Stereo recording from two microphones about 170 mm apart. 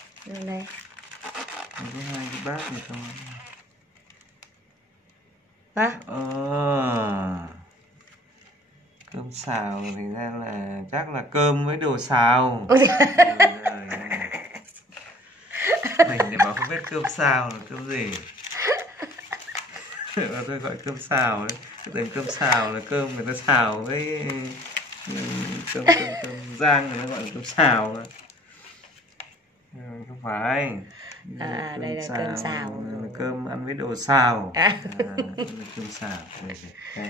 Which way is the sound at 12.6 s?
20° right (ahead or behind).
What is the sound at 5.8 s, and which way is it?
Speech, 10° right (ahead or behind).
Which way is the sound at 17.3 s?
Centre (ahead or behind).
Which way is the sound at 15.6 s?
15° right (ahead or behind).